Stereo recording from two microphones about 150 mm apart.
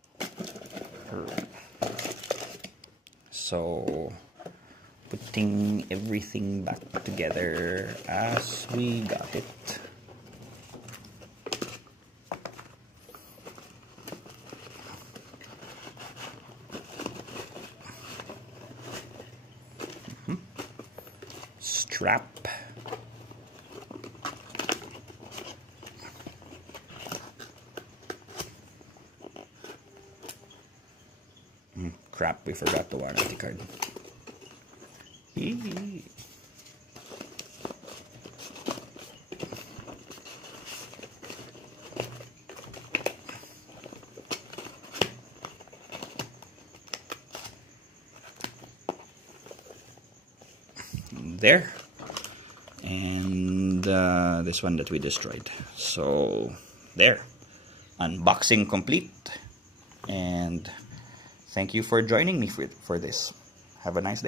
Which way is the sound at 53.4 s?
60° right (ahead or behind).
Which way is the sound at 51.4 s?
70° right (ahead or behind).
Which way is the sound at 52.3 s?
45° right (ahead or behind).